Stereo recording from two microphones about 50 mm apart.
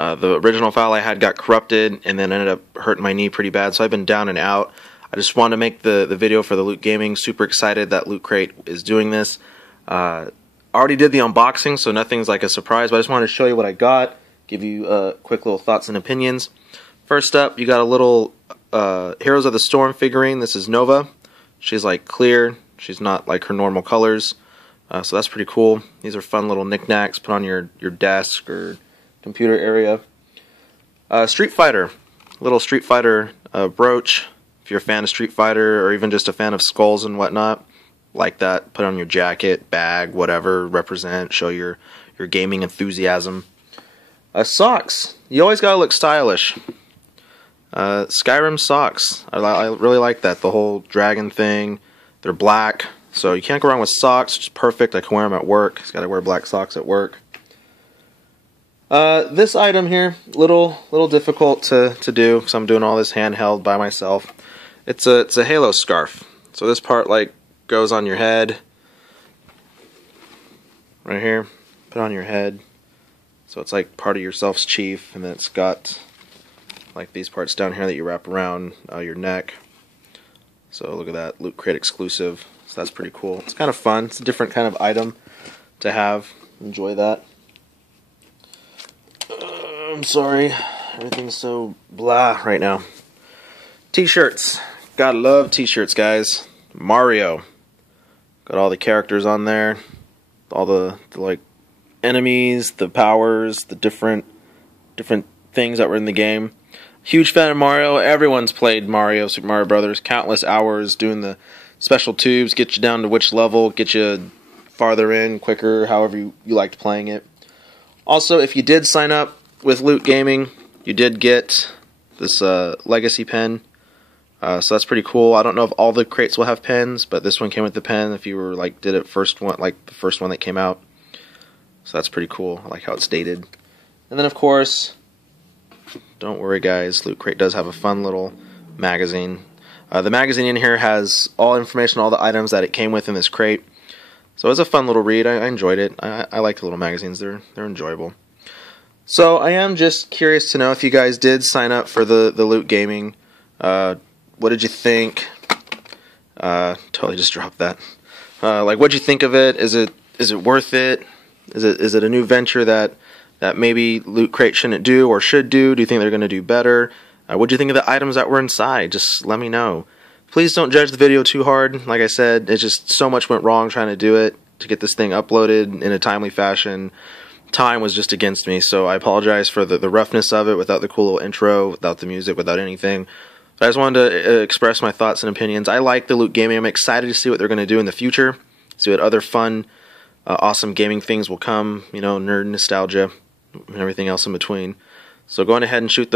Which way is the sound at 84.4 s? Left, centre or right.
Right.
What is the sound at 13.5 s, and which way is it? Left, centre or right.
Speech, right.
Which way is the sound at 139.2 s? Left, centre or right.
Centre.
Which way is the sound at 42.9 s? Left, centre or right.
Right.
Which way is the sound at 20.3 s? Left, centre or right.
Centre.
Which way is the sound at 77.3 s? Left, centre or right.
Centre.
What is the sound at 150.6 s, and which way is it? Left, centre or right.
Speech, right.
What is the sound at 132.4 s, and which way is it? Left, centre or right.
Speech, right.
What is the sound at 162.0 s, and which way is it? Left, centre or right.
Speech, right.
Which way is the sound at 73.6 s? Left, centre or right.
Centre.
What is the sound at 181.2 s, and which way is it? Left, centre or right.
Speech, centre.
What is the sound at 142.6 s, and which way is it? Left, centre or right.
Speech, right.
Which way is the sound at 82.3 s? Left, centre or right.
Right.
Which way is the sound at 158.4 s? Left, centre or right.
Centre.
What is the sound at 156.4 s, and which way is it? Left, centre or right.
Speech, right.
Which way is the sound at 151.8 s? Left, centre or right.
Right.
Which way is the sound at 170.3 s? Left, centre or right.
Centre.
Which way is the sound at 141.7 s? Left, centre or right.
Right.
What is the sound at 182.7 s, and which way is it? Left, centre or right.
Speech, right.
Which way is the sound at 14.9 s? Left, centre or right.
Right.